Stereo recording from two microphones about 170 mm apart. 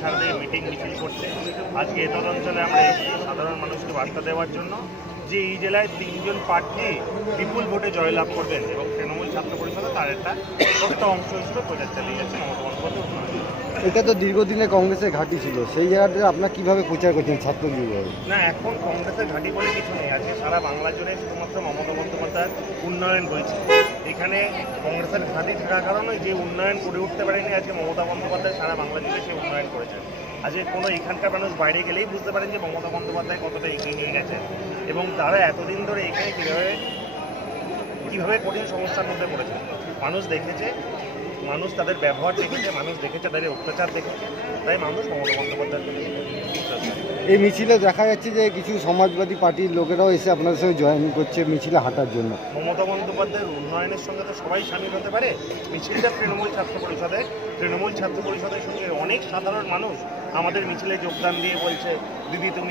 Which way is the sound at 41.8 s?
20° right (ahead or behind).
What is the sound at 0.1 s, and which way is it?
Vehicle, 40° left (ahead or behind).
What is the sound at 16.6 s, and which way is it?
Speech, 40° left (ahead or behind).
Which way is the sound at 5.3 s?
10° right (ahead or behind).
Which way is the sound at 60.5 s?
20° right (ahead or behind).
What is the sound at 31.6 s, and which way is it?
A man's voice, 20° right (ahead or behind).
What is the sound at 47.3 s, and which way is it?
A man's voice, 55° left (ahead or behind).